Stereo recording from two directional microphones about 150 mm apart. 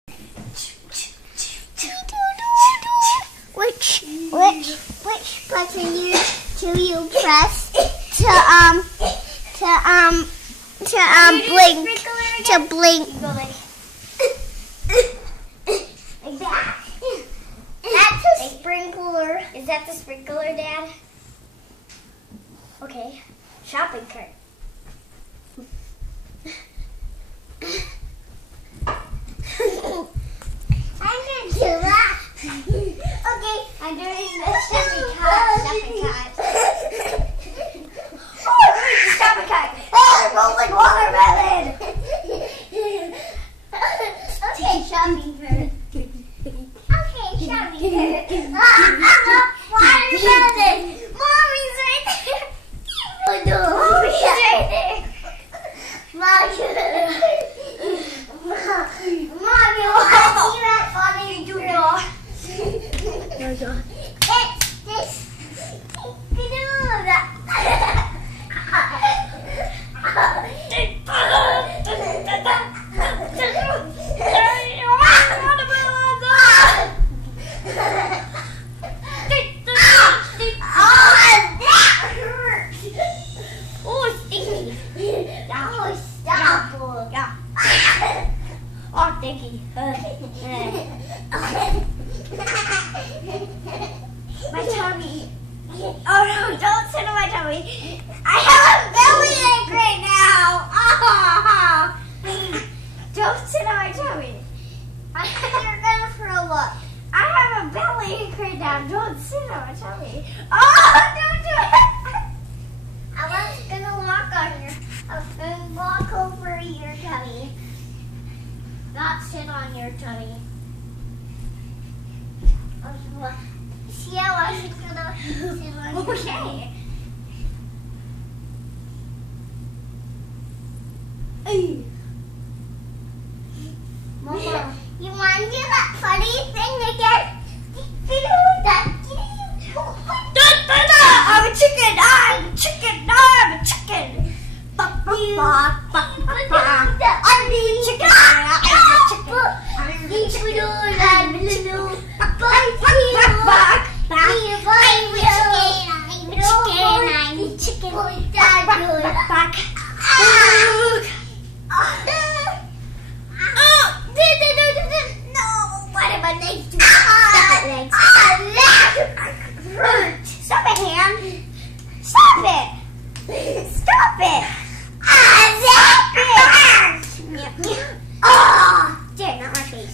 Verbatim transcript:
Which which which button you do you press to um to um to um blink to blink? Like that. That's a sprinkler. Is that the sprinkler, Dad? Okay. Shopping cart. I'm gonna do that. Okay, I'm doing the shopping cart. Shopping cart. Oh, there's the shopping cart. Oh, rolling watermelon. Okay, shopping cart. Okay, shopping cart. Watermelon. Mommy's right there. Oh no, Mommy's right there. Mommy, Mommy, why are you at Mommy do door? It's this. You do that. Oh, Dicky. My tummy. Oh no, don't sit on my tummy. I have a bellyache right now. Oh, don't sit on my tummy. You're gonna throw up. I have a bellyache right now. Don't sit on my tummy. Oh, don't do it. I was gonna walk on your, uh, walk over your tummy. Not sit on your tummy. See how I was gonna sit on your okay. tummy. Okay. Mama, you want to do that funny thing again? I'm a chicken. I'm a chicken. I'm a chicken. I'm a chicken. Stop it, Ham. Stop it. Stop it. Ah, stop it. Oh, there, not my face.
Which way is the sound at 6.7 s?
30° right (ahead or behind).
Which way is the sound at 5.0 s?
20° right (ahead or behind).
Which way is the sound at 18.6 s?
55° right (ahead or behind).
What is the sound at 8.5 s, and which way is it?
A child's voice, 15° right (ahead or behind).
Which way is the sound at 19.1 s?
50° right (ahead or behind).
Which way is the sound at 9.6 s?
25° right (ahead or behind).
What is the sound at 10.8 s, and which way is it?
A child's voice, 20° left (ahead or behind).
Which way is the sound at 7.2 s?
15° right (ahead or behind).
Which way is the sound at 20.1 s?
Centre (ahead or behind).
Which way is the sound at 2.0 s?
5° right (ahead or behind).